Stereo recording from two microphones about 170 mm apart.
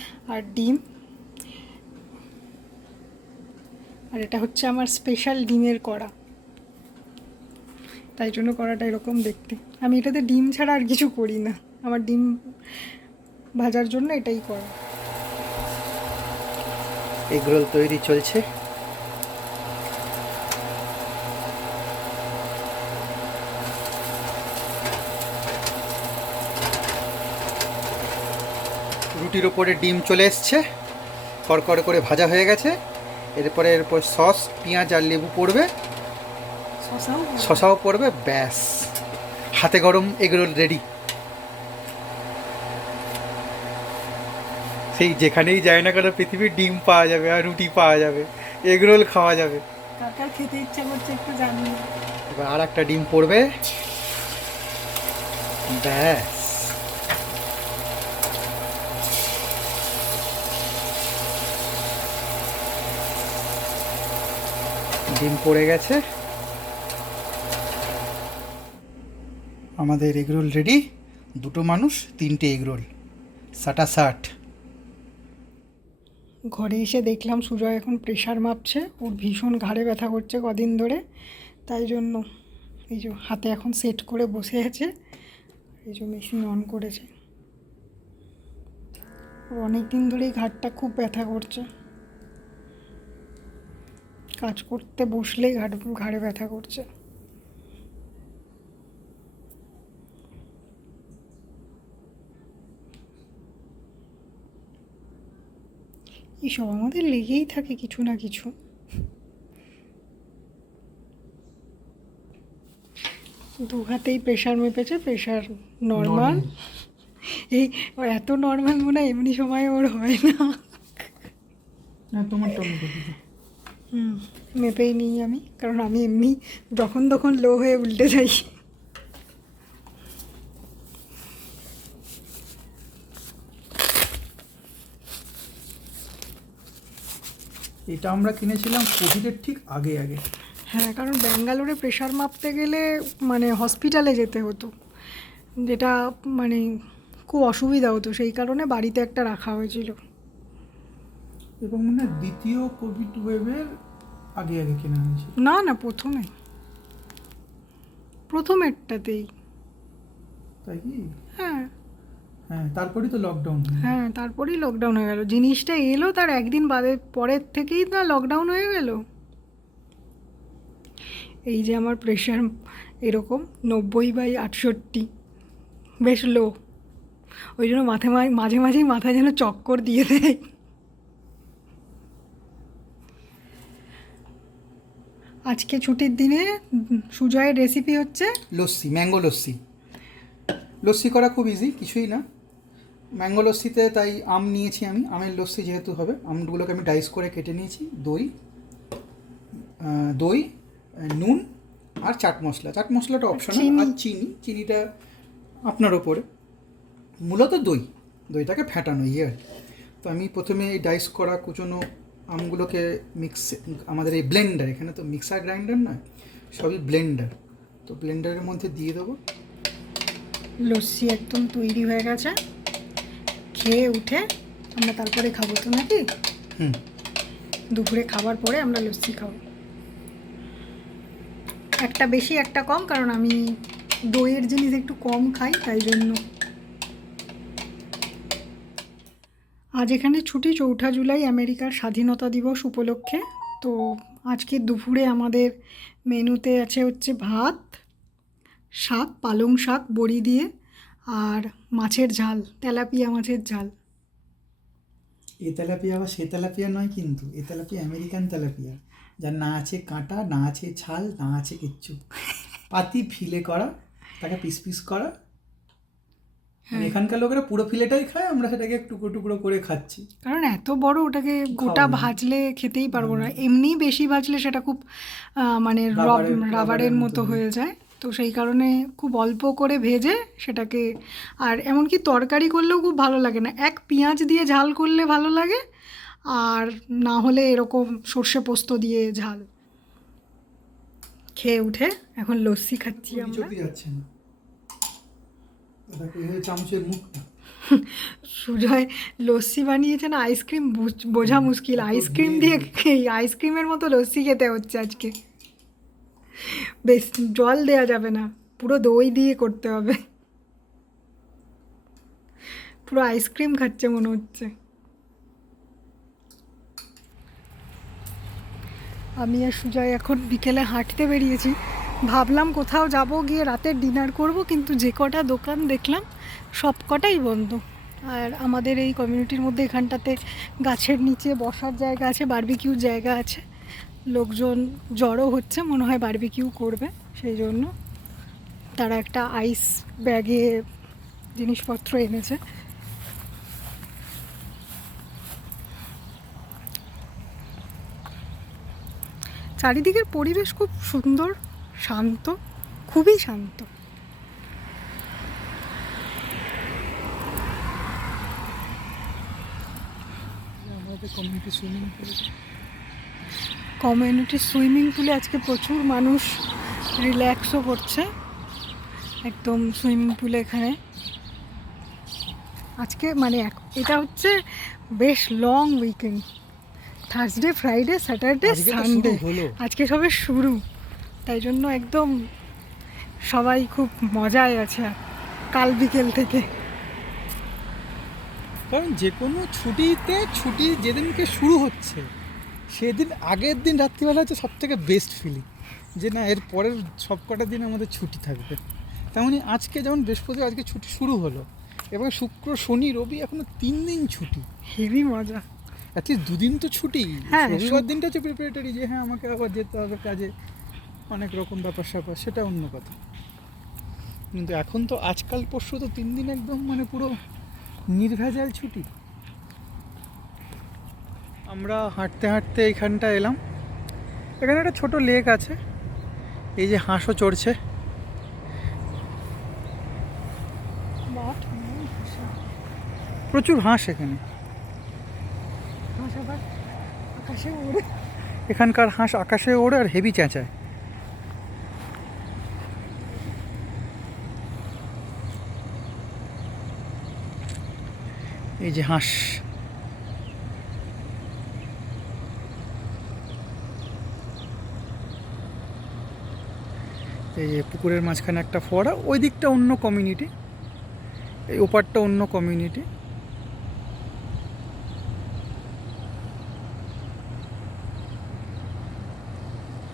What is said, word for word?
আর ডিম, আর এটা হচ্ছে আমার স্পেশাল ডিমের কড়া, তাই জন্য কড়াটা এরকম দেখতে। আমি এটাতে ডিম ছাড়া আর কিছু করি না, আমার ডিম ভাজার জন্য এটাই করা। এগরোল তৈরি চলছে। রুটির ওপরে ডিম চলে এসছে, কড়কড়ে করে ভাজা হয়ে গেছে। এরপরে এরপর সস, পেঁয়াজ আর লেবু পড়বে, শসাও পড়বে, ব্যাস হাতে গরম এগরোল রেডি। সেই যেখানেই যায় না কেন পৃথিবীর ডিম পাওয়া যাবে আর রুটি পাওয়া যাবে, এগরোল খাওয়া যাবে। কাকার খেতে ইচ্ছা করছে একটু জানি। এবার আর একটা ডিম পড়বে, ব্যাস। ডিম পড়ে গেছে, আমাদের এগরোল রেডি। দুটো মানুষ তিনটে এগরোল, সাটা ষাট। ঘরে এসে দেখলাম সুজয় এখন প্রেশার মাপছে, ওর ভীষণ ঘাড়ে ব্যথা করছে কদিন ধরে, তাই জন্য এই যে হাতে এখন সেট করে বসে আছে, এই যে মেশিন অন করেছে। ওর অনেক দিন ধরেই ঘাড়টা খুব ব্যথা করছে, কাজ করতে বসলেই ঘাড় ঘাড়ে ব্যথা করছে। এইসব আমাদের লেগেই থাকে কিছু না কিছু। দু হাতেই প্রেশার মেপেছে, প্রেশার নর্মাল। এই এত নর্মাল মনে হয় এমনি সময় ওর হয় না। তোমার হুম মেপেই নিই আমি, কারণ আমি এমনি যখন তখন লো হয়ে উল্টে যাই। এটা আমরা কিনেছিলাম কোভিডের ঠিক আগে আগে। হ্যাঁ, কারণ ব্যাঙ্গালোরে প্রেশার মাপতে গেলে মানে হসপিটালে যেতে হতো, যেটা মানে খুব অসুবিধা হতো, সেই কারণে বাড়িতে একটা রাখা হয়েছিল। এবং মানে দ্বিতীয় কোভিড ওয়েভের আগে আগে কেনা হয়েছে। না না, প্রথমে প্রথমেরটাতেই। তাই কি? হ্যাঁ হ্যাঁ, তারপরেই তো লকডাউন। হ্যাঁ, তারপরেই লকডাউন হয়ে গেল। জিনিসটা এলো তার একদিন বাদে, পরের থেকেই না লকডাউন হয়ে গেল। এই যে আমার প্রেশার এরকম নব্বই বাই আটষট্টি, বেশ লো। ওই জন্য মাথা মাঝে মাঝেই মাথায় যেন চক্কর দিয়ে দেয়। আজকে ছুটির দিনে সুজয়ের রেসিপি হচ্ছে লস্যি, ম্যাঙ্গো লস্যি। লস্যি করা খুব ইজি, কিছুই না। ম্যাঙ্গো লস্যিতে তাই আম নিয়েছি আমি, আমের লস্যি যেহেতু হবে, আমগুলোকে আমি ডাইস করে কেটে নিয়েছি। দই দই নুন আর চাট মশলা, চাট মশলাটা অপশনাল, আর চিনি, চিনিটা আপনার ওপরে। মূলত দই, দইটাকে ফ্যাটানো ইয়ে। তো আমি প্রথমে এই ডাইস করা কুচনো আমগুলোকে মিক্স, আমাদের এই ব্লেন্ডার, এখানে তো মিক্সার গ্রাইন্ডার নয়, সবই ব্লেন্ডার, তো ব্লেন্ডারের মধ্যে দিয়ে দেবো। লস্যি একদম তৈরি হয়ে গেছে, খেয়ে উঠে আমরা তারপরে খাবো তো নাকি? হুম, দুপুরে খাবার পরে আমরা লস্যি খাবো। একটা বেশি একটা কম, কারণ আমি দইয়ের জিনিস একটু কম খাই, তাই জন্য। আজ এখানে ছুটি, চৌঠা জুলাই আমেরিকার স্বাধীনতা দিবস উপলক্ষে। তো আজকে দুপুরে আমাদের মেনুতে আছে হচ্ছে ভাত, শাক, পালং শাক বড়ি দিয়ে, আর মাছের ঝাল, তেলাপিয়া মাছের ঝাল। এ তেলাপিয়া আবার সে তেলাপিয়া নয় কিন্তু, এ তেলাপিয়া আমেরিকান তেলাপিয়া, যার না আছে কাঁটা, না আছে ছাল, না আছে কিচ্ছু, পাতি ফিলে করা, তাকে পিস পিস করা। এখানকার লোকেরা পুরো ফিলেটাই খায়, আমরা সেটাকে টুকরো টুকরো করে খাচ্ছি, কারণ এত বড় ওটাকে গোটা ভাজলে খেতেই পারবো না। এমনি বেশি ভাজলে সেটা খুব মানে রাবারের মতো হয়ে যায়, তো সেই কারণে খুব অল্প করে ভেজে সেটাকে, আর এমনকি তরকারি করলেও খুব ভালো লাগে না, এক পেঁয়াজ দিয়ে ঝাল করলে ভালো লাগে, আর না হলে এরকম সর্ষে পোস্ত দিয়ে ঝাল। খেয়ে উঠে এখন লস্যি খাচ্ছি আমরা। সুজয় লস্যি বানিয়েছে না, আইসক্রিম বোঝা মুশকিল, আইসক্রিম দিয়ে আইসক্রিমের মতো লস্যি খেতে হচ্ছে আজকে। বেশ জল দেওয়া যাবে না, পুরো দই দিয়ে করতে হবে, পুরো আইসক্রিম খাচ্ছে মনে হচ্ছে। আমি আর সুজয় এখন বিকেলে হাঁটতে বেরিয়েছি, ভাবলাম কোথাও যাব, গিয়ে রাতের ডিনার করব, কিন্তু যে কটা দোকান দেখলাম সব কটাই বন্ধ। আর আমাদের এই কমিউনিটির মধ্যে এখানটাতে গাছের নিচে বসার জায়গা আছে, বারবিকিউর জায়গা আছে, লোকজন জড়ো হচ্ছে, মনে হয় বারবিকিউ করবে, সেই জন্য তারা একটা আইস ব্যাগে জিনিসপত্র এনেছে। চারিদিকের পরিবেশ খুব সুন্দর, শান্ত, খুবই শান্ত। কমিউনিটি সুইমিং পুলে আজকে প্রচুর মানুষ রিল্যাক্সও করছে, একদম সুইমিং পুলে এখানে আজকে মানে এটা হচ্ছে বেশ long weekend, Thursday, Friday, Saturday, Sunday, আজকে সবে শুরু, তাই জন্য একদম সবাই খুব মজায় আছে কাল বিকেল থেকে। কারণ যে কোনো ছুটিতে, ছুটি যেদিনকে শুরু হচ্ছে সেদিন আগের দিন রাত্রিবেলা হচ্ছে সব থেকে বেস্ট ফিলিং, যে না এর পরের সব কটা দিন আমাদের ছুটি থাকবে। তেমনই আজকে যেমন বৃহস্পতিবার আজকে ছুটি শুরু হলো, এবং শুক্র, শনি, রবি এখনো তিন দিন ছুটি, হেভি মজা। অ্যাটলিস্ট দুদিন তো ছুটি, রবিবার দিনটা হচ্ছে প্রিপারেটরি, যে হ্যাঁ আমাকে আবার যেতে হবে কাজে, অনেক রকম ব্যাপার স্যাপার, সেটা অন্য কথা। কিন্তু এখন তো আজকাল পরশু তো তিন দিন একদম মানে পুরো নির্ভেজাল ছুটি। আমরা হাঁটতে হাঁটতে এইখানটা এলাম, এখানে একটা ছোট লেক আছে, এই যে হাঁসও চড়ছে, প্রচুর হাঁস এখানে, আকাশে ওড়ে, এখানকার হাঁস আকাশে ওড়ে আর হেভি চেঁচায়। এই যে হাঁস, এই যে পুকুরের মাঝখানে একটা ফোয়ারা, ওই দিকটা অন্য কমিউনিটি, এই ওপারটা অন্য কমিউনিটি।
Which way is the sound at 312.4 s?
5° left (ahead or behind).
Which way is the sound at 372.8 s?
20° left (ahead or behind).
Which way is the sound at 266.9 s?
25° left (ahead or behind).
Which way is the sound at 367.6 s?
15° right (ahead or behind).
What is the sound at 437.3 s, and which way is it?
Speech, 20° left (ahead or behind).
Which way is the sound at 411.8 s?
75° left (ahead or behind).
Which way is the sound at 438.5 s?
10° left (ahead or behind).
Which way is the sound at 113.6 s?
5° left (ahead or behind).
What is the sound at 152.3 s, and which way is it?
Speech, 15° left (ahead or behind).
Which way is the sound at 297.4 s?
10° left (ahead or behind).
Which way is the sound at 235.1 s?
15° left (ahead or behind).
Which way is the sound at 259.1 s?
25° left (ahead or behind).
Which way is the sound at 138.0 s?
5° left (ahead or behind).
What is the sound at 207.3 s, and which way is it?
Speech, 60° left (ahead or behind).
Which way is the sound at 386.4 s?
50° right (ahead or behind).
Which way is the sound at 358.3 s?
30° left (ahead or behind).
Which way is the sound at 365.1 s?
20° left (ahead or behind).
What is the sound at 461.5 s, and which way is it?
Speech, 5° left (ahead or behind).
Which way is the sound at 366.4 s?
20° left (ahead or behind).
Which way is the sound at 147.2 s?
20° left (ahead or behind).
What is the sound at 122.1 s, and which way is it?
Speech, 15° right (ahead or behind).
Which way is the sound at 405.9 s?
70° left (ahead or behind).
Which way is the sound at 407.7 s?
70° left (ahead or behind).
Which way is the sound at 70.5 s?
5° left (ahead or behind).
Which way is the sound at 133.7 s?
10° left (ahead or behind).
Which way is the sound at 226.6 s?
75° left (ahead or behind).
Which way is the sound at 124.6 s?
5° left (ahead or behind).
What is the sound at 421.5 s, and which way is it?
Speech, 5° left (ahead or behind).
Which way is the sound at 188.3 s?
65° left (ahead or behind).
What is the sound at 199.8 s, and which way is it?
Speech, 80° left.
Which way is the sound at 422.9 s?
5° left (ahead or behind).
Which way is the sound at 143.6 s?
15° left (ahead or behind).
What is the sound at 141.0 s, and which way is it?
Speech, 10° left (ahead or behind).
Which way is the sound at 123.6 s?
15° left (ahead or behind).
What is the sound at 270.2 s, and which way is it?
Speech, centre (ahead or behind).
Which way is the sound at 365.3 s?
35° left (ahead or behind).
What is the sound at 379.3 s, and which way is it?
Speech, 10° left (ahead or behind).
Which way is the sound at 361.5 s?
70° left (ahead or behind).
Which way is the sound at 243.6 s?
25° left (ahead or behind).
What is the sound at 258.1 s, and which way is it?
Speech, 25° left (ahead or behind).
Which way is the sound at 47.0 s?
10° left (ahead or behind).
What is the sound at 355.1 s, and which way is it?
Vehicle, 25° right (ahead or behind).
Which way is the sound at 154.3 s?
10° left (ahead or behind).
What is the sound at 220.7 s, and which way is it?
Speech, 10° left (ahead or behind).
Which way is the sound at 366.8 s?
Centre (ahead or behind).